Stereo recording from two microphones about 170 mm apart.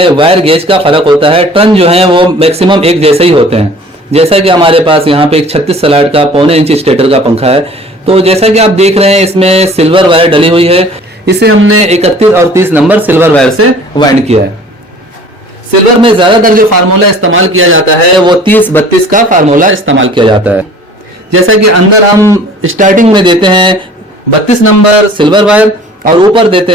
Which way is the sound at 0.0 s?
35° right (ahead or behind).